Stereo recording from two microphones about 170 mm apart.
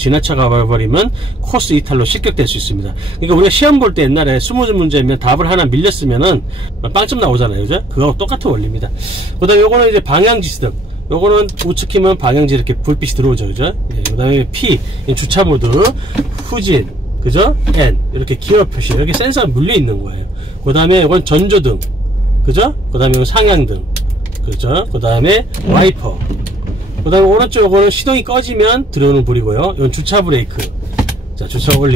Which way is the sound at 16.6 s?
25° right (ahead or behind).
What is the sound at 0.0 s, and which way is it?
Speech, 30° right (ahead or behind).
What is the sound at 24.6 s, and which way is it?
Speech, 30° right (ahead or behind).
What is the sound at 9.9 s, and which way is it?
Speech, 35° right (ahead or behind).